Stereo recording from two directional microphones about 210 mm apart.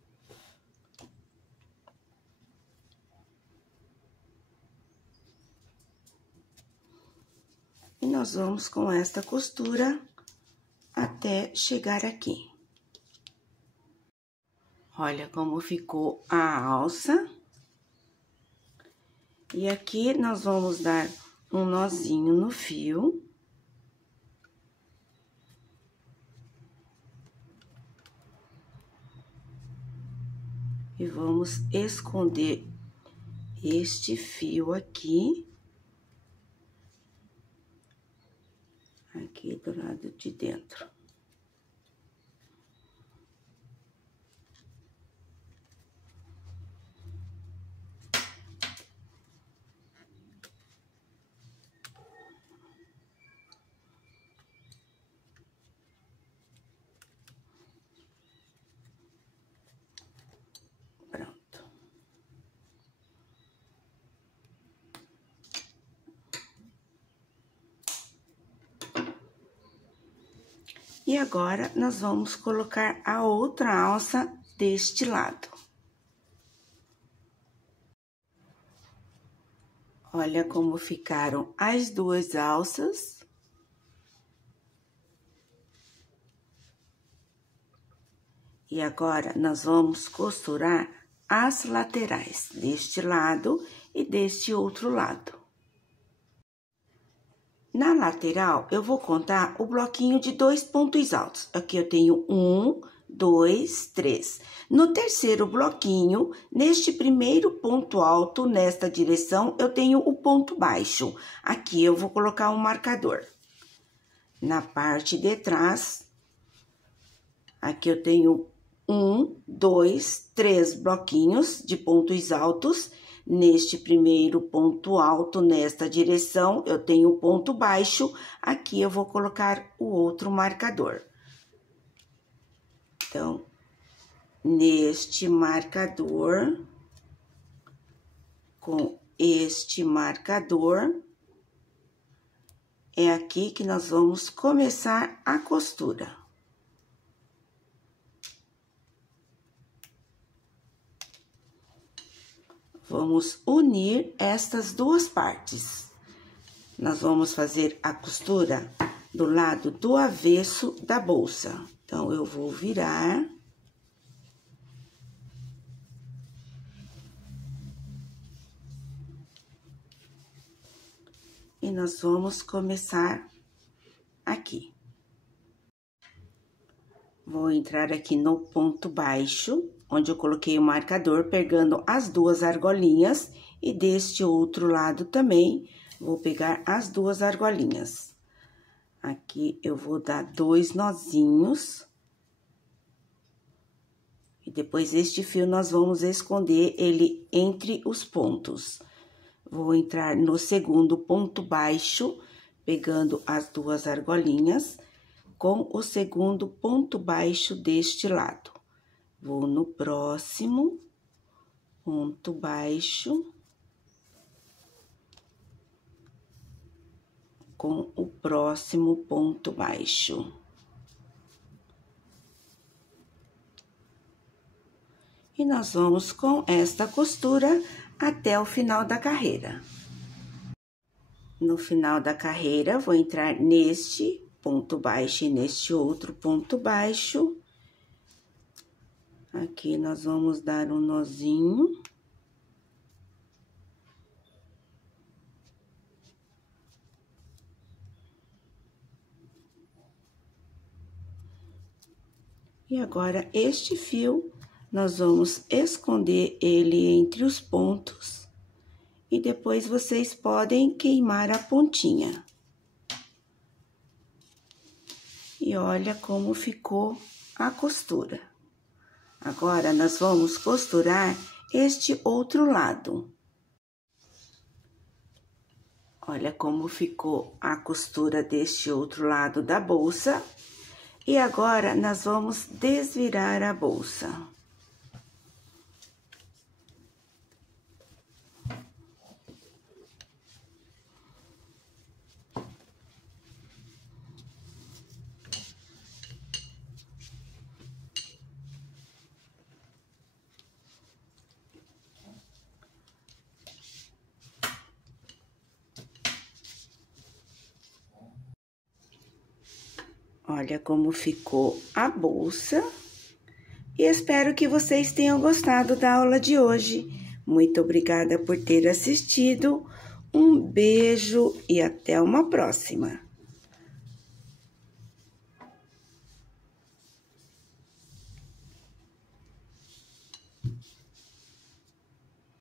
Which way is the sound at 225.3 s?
25° left (ahead or behind).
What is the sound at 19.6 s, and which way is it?
Speech, centre (ahead or behind).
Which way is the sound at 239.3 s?
20° left (ahead or behind).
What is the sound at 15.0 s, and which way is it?
Speech, 5° right (ahead or behind).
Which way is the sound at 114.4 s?
15° left (ahead or behind).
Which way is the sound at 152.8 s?
20° left (ahead or behind).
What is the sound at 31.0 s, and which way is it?
Speech, 5° left (ahead or behind).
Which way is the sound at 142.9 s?
15° left (ahead or behind).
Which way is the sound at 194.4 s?
15° left (ahead or behind).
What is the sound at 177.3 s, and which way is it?
Speech, 20° left (ahead or behind).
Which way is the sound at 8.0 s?
20° left (ahead or behind).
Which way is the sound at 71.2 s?
Centre (ahead or behind).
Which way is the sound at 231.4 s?
15° left (ahead or behind).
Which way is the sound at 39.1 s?
5° left (ahead or behind).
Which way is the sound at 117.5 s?
15° left (ahead or behind).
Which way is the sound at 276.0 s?
10° left (ahead or behind).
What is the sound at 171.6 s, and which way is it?
Speech, 15° left (ahead or behind).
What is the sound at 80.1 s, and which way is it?
Speech, 10° left (ahead or behind).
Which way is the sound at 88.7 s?
15° left (ahead or behind).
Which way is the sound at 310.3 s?
5° left (ahead or behind).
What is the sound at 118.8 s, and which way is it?
A woman's voice, 20° left (ahead or behind).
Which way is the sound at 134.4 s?
20° left (ahead or behind).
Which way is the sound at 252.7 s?
20° left (ahead or behind).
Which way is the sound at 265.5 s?
25° left (ahead or behind).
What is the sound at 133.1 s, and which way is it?
A woman's voice, 20° left (ahead or behind).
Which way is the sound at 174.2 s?
15° left (ahead or behind).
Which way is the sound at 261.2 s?
20° left (ahead or behind).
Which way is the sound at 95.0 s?
5° left (ahead or behind).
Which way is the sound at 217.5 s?
25° left (ahead or behind).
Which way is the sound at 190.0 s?
15° left (ahead or behind).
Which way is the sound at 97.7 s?
15° left (ahead or behind).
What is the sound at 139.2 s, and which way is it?
A woman's voice, 20° left (ahead or behind).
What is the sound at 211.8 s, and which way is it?
Speech, 25° left (ahead or behind).